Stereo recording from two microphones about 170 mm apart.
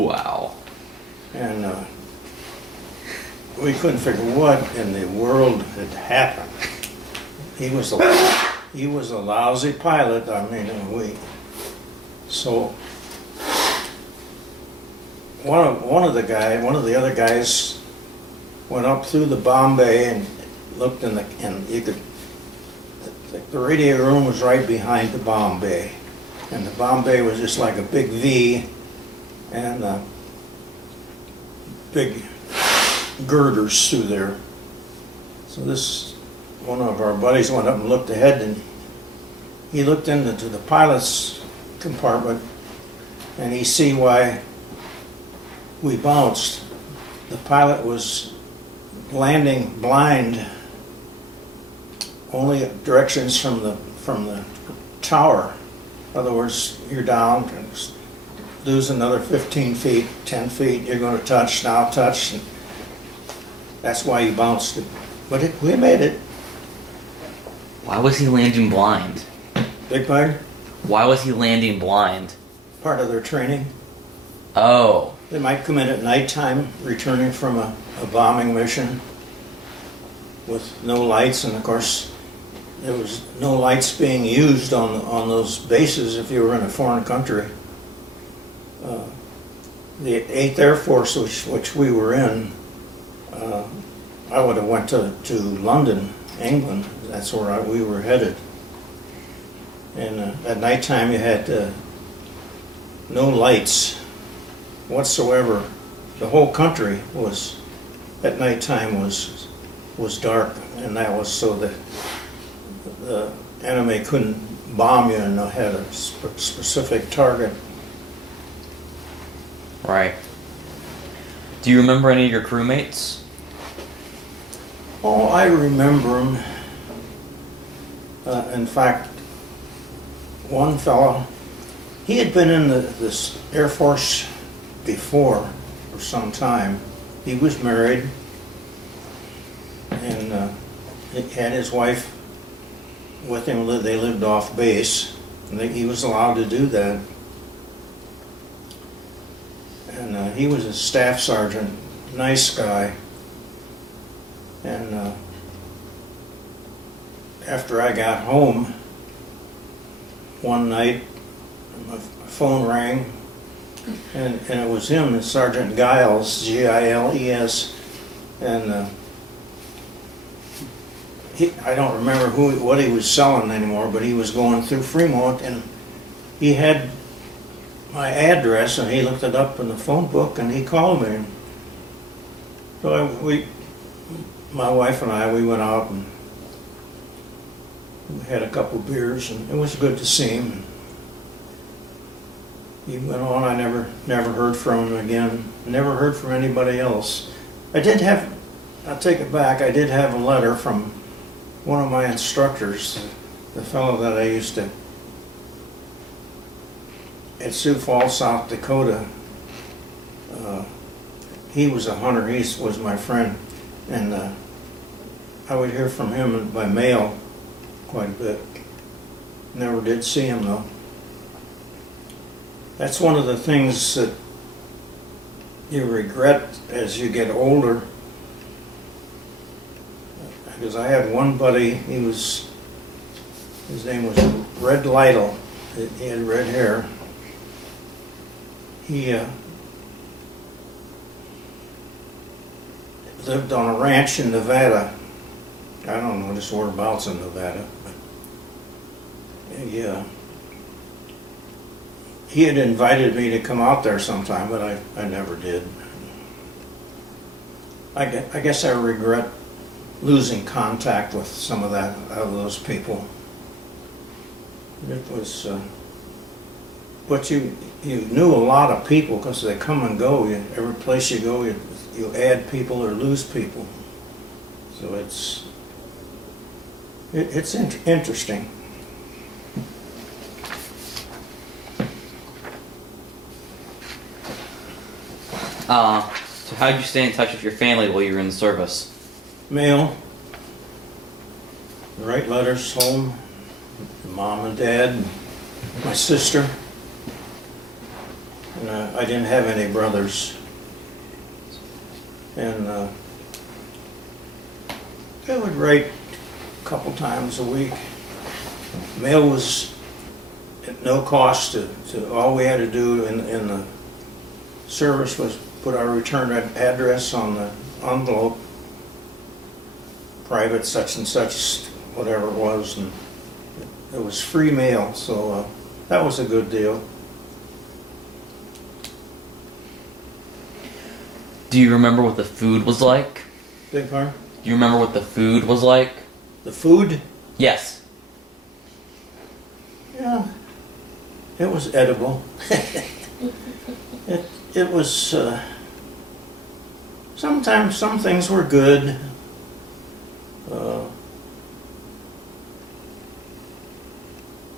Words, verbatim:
Wow. And uh, we couldn't figure what in the world had happened. He was a, he was a lousy pilot. I mean, we, so one of, one of the guy, one of the other guys went up through the bomb bay and looked in the, and you could, the, the radio room was right behind the bomb bay. And the bomb bay was just like a big V and uh, big girders through there. So this, one of our buddies went up and looked ahead, and he looked into the pilot's compartment, and he see why we bounced. The pilot was landing blind, only directions from the from the tower. In other words, you're down, lose another fifteen feet, ten feet, you're going to touch, now touch, and that's why you bounced it. But it, we made it. Why was he landing blind? Big pardon? Why was he landing blind? Part of their training. Oh. They might come in at nighttime, returning from a, a bombing mission with no lights, and of course there was no lights being used on on those bases if you were in a foreign country. Uh, the eighth Air Force, which, which we were in, uh, I would have went to, to London, England. That's where I, we were headed. And uh, at nighttime you had uh, no lights whatsoever. The whole country was, at nighttime was was dark, and that was so that the enemy couldn't bomb you and had a sp- specific target. Right. Do you remember any of your crewmates? Oh, I remember them. Uh, in fact, one fellow, he had been in the, this Air Force before for some time. He was married, and uh, he had his wife with him. They lived off base, and they, he was allowed to do that. And uh, he was a staff sergeant, nice guy. And uh, after I got home one night, my phone rang, and, and it was him, Sergeant Giles, G I L E S, and uh, he, I don't remember who what he was selling anymore, but he was going through Fremont, and he had my address, and he looked it up in the phone book, and he called me. So I, we, my wife and I, we went out and we had a couple beers, and it was good to see him. He went on. I never, never heard from him again. Never heard from anybody else. I did have, I'll take it back, I did have a letter from one of my instructors, the fellow that I used to, at Sioux Falls, South Dakota. Uh, he was a hunter, he was my friend, and uh, I would hear from him by mail quite a bit. Never did see him though. That's one of the things that you regret as you get older. Because I had one buddy, he was, his name was Red Lytle. He had red hair. He uh, lived on a ranch in Nevada. I don't know just whereabouts in Nevada. But yeah. He had invited me to come out there sometime, but I, I never did. I guess, I guess I regret losing contact with some of that of those people. It was, uh, but you you knew a lot of people because they come and go. You, every place you go, you you add people or lose people. So it's it, it's in, interesting. Uh, so how did you stay in touch with your family while you were in the service? Mail. Write letters home. Mom and Dad and my sister. And uh, I didn't have any brothers. And uh, I would write a couple times a week. Mail was at no cost. To, to all we had to do in, in the service was put our return address on the envelope, private such and such, whatever it was, and it was free mail, so uh, that was a good deal. Do you remember what the food was like? Big pardon? Do you remember what the food was like? The food? Yes. Yeah, it was edible. it it was. Uh, sometimes some things were good. Uh,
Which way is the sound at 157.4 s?
Centre (ahead or behind).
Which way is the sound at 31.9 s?
Centre (ahead or behind).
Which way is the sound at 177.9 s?
Centre (ahead or behind).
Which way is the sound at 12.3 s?
Centre (ahead or behind).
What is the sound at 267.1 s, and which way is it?
Speech, centre (ahead or behind).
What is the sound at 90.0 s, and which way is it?
Speech, centre (ahead or behind).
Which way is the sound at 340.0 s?
Centre (ahead or behind).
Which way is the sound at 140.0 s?
Centre (ahead or behind).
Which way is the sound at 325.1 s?
20° right (ahead or behind).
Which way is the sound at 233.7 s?
Centre (ahead or behind).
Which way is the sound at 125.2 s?
Centre (ahead or behind).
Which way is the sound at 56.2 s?
20° right (ahead or behind).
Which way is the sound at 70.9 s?
Centre (ahead or behind).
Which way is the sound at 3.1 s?
Centre (ahead or behind).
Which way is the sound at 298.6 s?
Centre (ahead or behind).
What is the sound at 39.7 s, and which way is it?
Speech, centre (ahead or behind).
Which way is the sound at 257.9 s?
Centre (ahead or behind).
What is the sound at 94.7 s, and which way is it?
Speech, centre (ahead or behind).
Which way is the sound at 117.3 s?
20° right (ahead or behind).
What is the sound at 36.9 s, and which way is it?
Speech, 20° right (ahead or behind).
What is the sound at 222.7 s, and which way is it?
Speech, centre (ahead or behind).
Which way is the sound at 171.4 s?
Centre (ahead or behind).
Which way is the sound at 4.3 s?
Centre (ahead or behind).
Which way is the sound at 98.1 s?
Centre (ahead or behind).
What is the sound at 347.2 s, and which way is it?
Speech, centre (ahead or behind).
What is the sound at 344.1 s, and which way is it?
Speech, centre (ahead or behind).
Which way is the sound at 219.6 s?
Centre (ahead or behind).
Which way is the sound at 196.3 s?
5° right (ahead or behind).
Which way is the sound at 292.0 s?
Centre (ahead or behind).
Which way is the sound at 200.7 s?
15° right (ahead or behind).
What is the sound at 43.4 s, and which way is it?
Speech, centre (ahead or behind).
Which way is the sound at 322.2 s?
25° right (ahead or behind).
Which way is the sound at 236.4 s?
Centre (ahead or behind).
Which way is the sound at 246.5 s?
20° right (ahead or behind).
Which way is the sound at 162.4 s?
10° right (ahead or behind).